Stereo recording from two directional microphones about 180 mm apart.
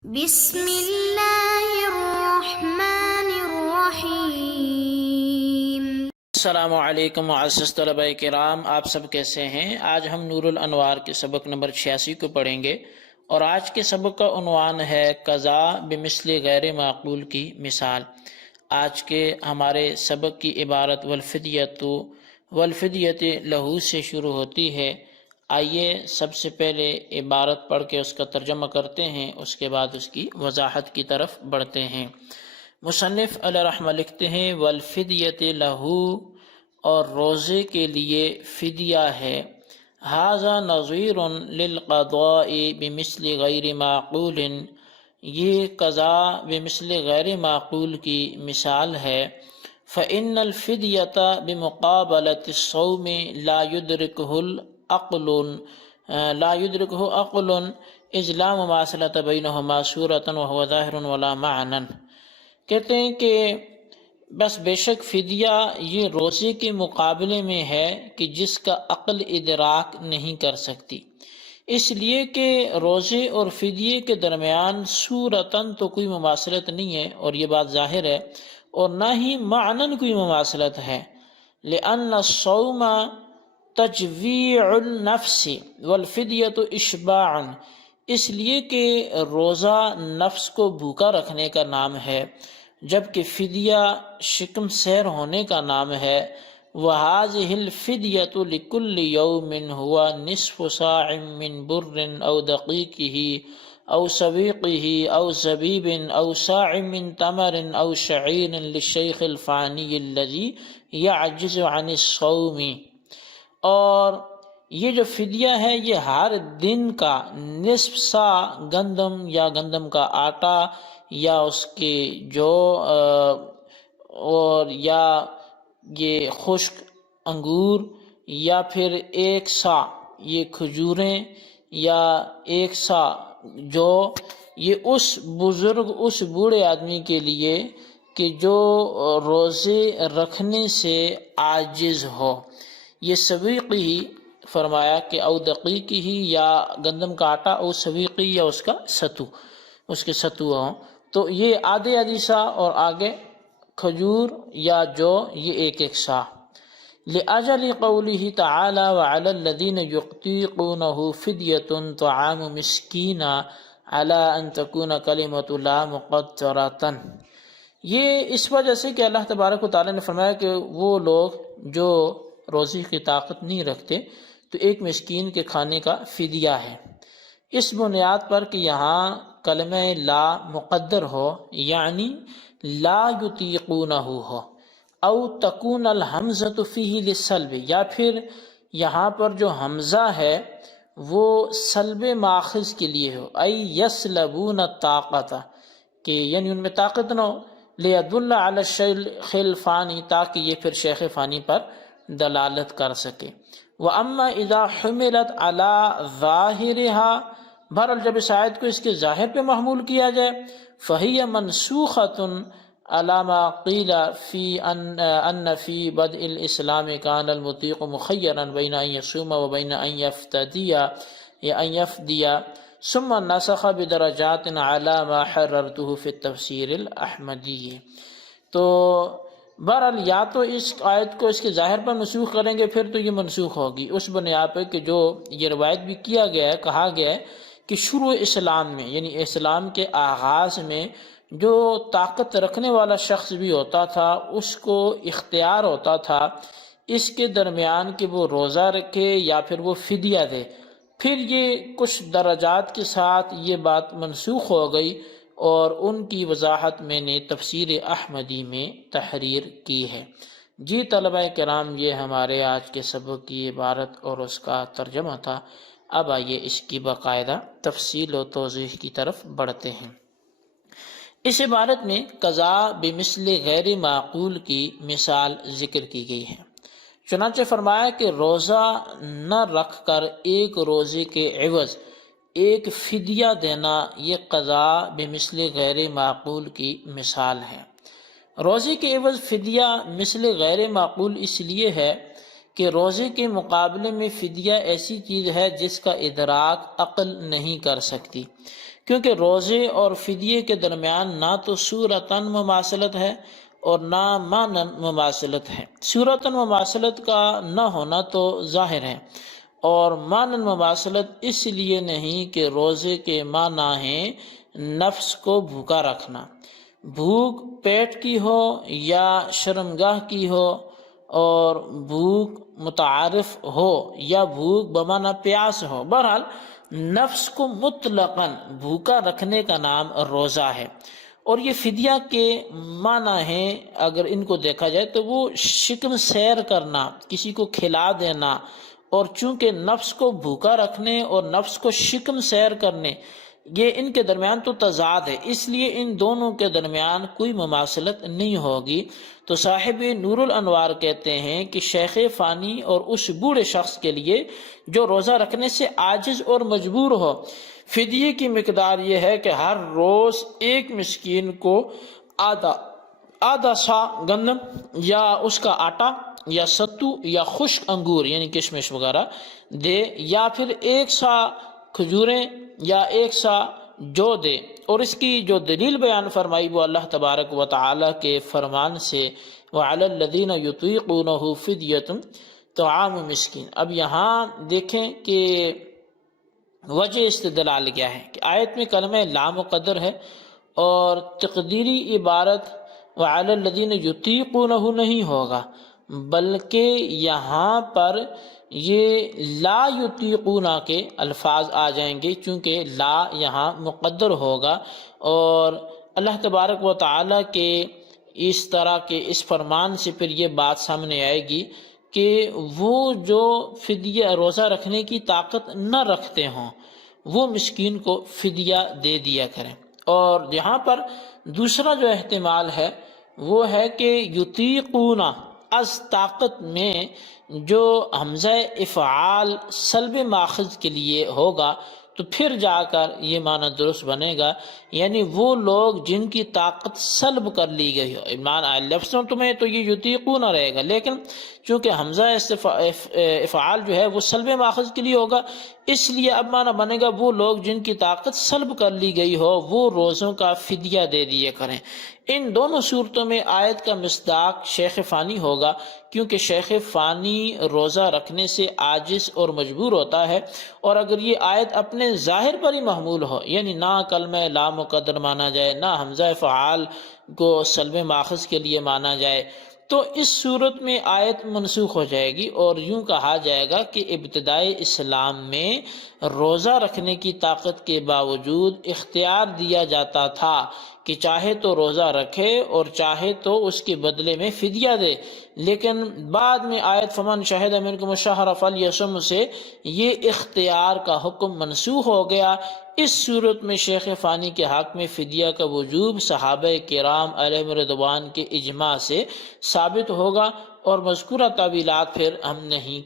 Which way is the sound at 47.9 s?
35° left (ahead or behind).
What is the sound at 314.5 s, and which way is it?
A man's voice, 20° left (ahead or behind).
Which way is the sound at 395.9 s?
20° left (ahead or behind).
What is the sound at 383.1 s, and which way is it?
Speech, 20° left (ahead or behind).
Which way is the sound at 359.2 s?
35° left (ahead or behind).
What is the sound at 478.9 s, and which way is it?
A man's voice, 30° left (ahead or behind).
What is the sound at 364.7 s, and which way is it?
A man's voice, 40° left (ahead or behind).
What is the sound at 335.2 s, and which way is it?
Speech, 35° left (ahead or behind).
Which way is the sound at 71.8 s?
35° left (ahead or behind).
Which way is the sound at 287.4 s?
20° left (ahead or behind).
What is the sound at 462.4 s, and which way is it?
A man's voice, 25° left (ahead or behind).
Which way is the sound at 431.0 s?
25° left (ahead or behind).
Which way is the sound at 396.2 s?
30° left (ahead or behind).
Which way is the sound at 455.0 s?
30° left (ahead or behind).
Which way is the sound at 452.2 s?
30° left (ahead or behind).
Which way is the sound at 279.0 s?
15° left (ahead or behind).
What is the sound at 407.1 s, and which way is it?
A man's voice, 35° left (ahead or behind).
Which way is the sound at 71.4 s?
30° left (ahead or behind).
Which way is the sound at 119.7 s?
30° left (ahead or behind).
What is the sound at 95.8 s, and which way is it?
Speech, 30° left (ahead or behind).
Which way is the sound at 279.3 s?
25° left (ahead or behind).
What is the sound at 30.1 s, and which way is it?
Speech, 55° left (ahead or behind).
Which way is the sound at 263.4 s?
25° left (ahead or behind).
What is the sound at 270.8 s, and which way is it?
A woman's voice, 40° left (ahead or behind).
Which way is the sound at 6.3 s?
65° left (ahead or behind).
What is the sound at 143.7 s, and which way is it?
A man's voice, 30° left (ahead or behind).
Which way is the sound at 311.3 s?
30° left (ahead or behind).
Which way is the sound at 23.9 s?
40° left (ahead or behind).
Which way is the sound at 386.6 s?
30° left (ahead or behind).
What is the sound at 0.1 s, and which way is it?
Child singing, centre (ahead or behind).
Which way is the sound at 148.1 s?
45° left (ahead or behind).